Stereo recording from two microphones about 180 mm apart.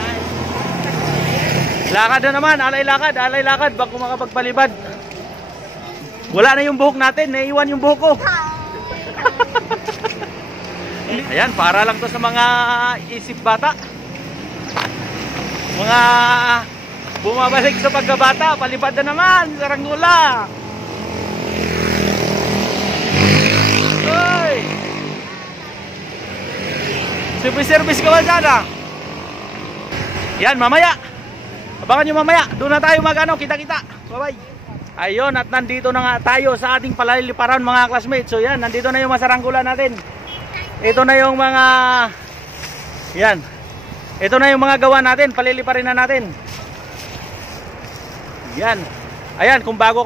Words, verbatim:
Lakad na naman, alay lakad, alay lakad bago makapagpalibad. Wala na yung buhok natin, naiiwan yung buhok ko. Ayan, para lang to sa mga isip bata. Mga bumabalik sa pagkabata, palipad na naman, saranggola. Oy! Service-service ka ba dyan ah? Yan, mamaya. Abangan nyo mamaya. Doon na tayo mag-ano, kita-kita. Bye-bye. Ayun, at nandito na nga tayo sa ating paliliparan mga classmates. So yan, nandito na yung masaranggola natin. Ito na yung mga... Yan. Ito na yung mga gawa natin. Paliliparin na natin. Yan. Ayan, kung bago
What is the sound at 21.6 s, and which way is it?
Vehicle, 60° right (ahead or behind).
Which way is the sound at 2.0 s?
Centre (ahead or behind).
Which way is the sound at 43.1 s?
Centre (ahead or behind).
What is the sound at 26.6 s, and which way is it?
Vehicle, 65° right (ahead or behind).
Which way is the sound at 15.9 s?
Centre (ahead or behind).